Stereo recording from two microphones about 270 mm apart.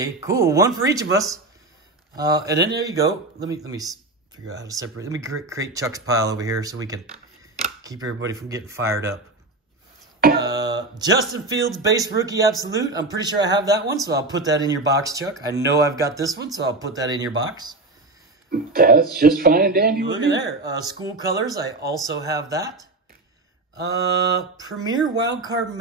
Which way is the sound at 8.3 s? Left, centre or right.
Centre.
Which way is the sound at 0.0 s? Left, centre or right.
Centre.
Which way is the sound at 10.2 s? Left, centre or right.
Right.